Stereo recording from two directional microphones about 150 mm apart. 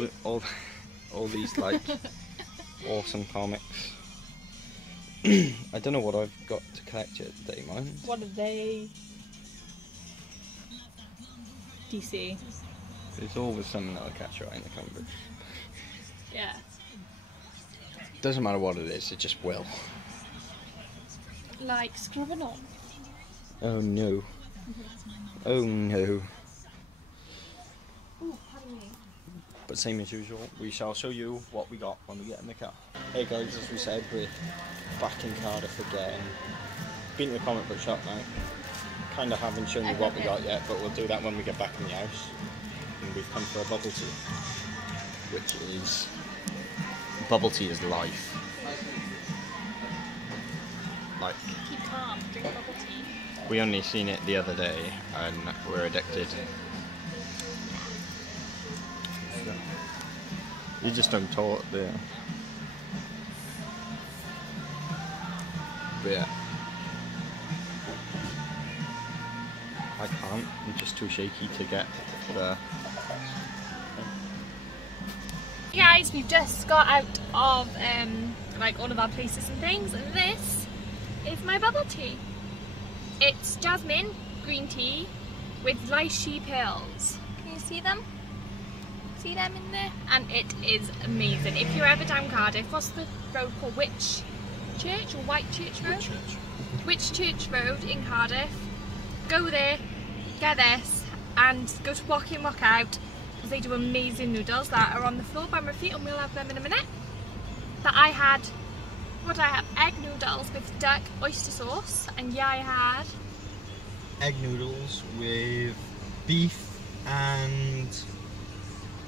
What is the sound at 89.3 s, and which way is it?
Speech, 10° left (ahead or behind).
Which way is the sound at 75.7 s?
5° right (ahead or behind).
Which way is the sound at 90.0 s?
10° right (ahead or behind).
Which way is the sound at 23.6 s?
35° left (ahead or behind).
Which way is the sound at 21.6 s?
55° right (ahead or behind).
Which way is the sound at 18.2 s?
20° left (ahead or behind).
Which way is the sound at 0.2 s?
5° left (ahead or behind).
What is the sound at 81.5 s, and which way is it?
Speech, 5° left (ahead or behind).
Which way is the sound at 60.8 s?
25° right (ahead or behind).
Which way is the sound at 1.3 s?
55° right (ahead or behind).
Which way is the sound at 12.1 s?
45° right (ahead or behind).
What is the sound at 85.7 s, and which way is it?
Speech, 5° right (ahead or behind).